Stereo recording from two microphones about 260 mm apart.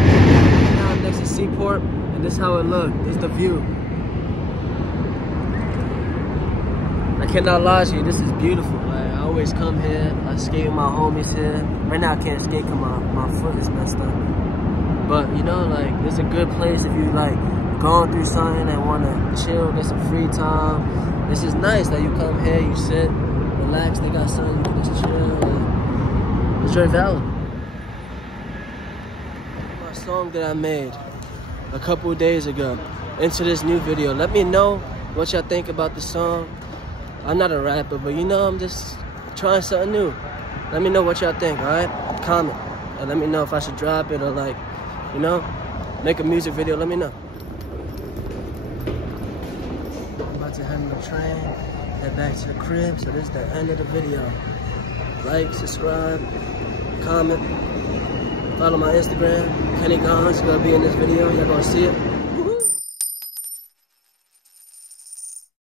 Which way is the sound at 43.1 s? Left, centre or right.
Centre.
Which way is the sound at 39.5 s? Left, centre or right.
Centre.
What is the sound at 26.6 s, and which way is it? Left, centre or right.
Speech, centre.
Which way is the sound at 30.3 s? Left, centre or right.
Centre.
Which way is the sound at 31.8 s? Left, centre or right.
Centre.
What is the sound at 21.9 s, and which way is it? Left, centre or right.
Vehicle, centre.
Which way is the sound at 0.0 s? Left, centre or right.
Centre.